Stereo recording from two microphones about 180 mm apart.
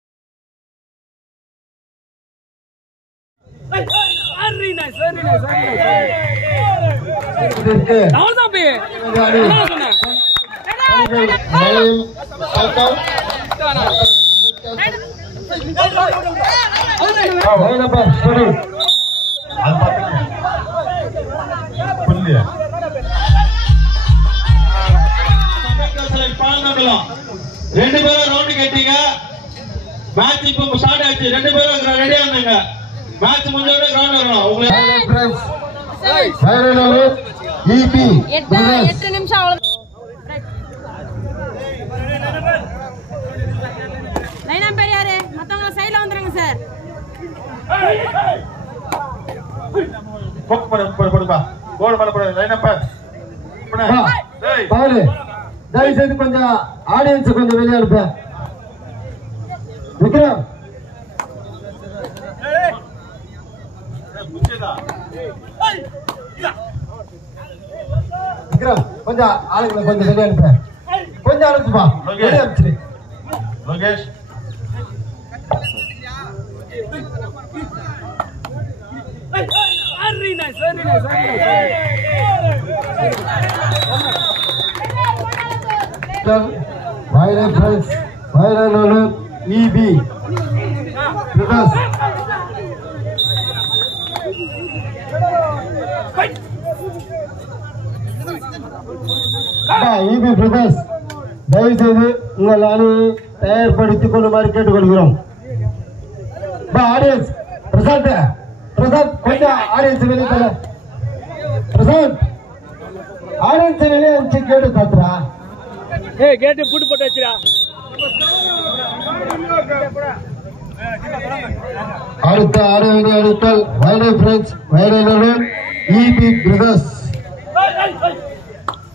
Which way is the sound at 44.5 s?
90° right.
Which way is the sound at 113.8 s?
20° left (ahead or behind).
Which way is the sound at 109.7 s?
30° left (ahead or behind).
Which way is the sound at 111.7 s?
25° left (ahead or behind).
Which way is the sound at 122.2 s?
45° right (ahead or behind).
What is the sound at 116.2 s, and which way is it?
Speech, 55° left (ahead or behind).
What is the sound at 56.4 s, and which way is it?
A man's voice, 30° left (ahead or behind).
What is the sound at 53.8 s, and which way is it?
A man's voice, 30° left (ahead or behind).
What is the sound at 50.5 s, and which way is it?
A man's voice, 30° left (ahead or behind).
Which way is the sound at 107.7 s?
35° left (ahead or behind).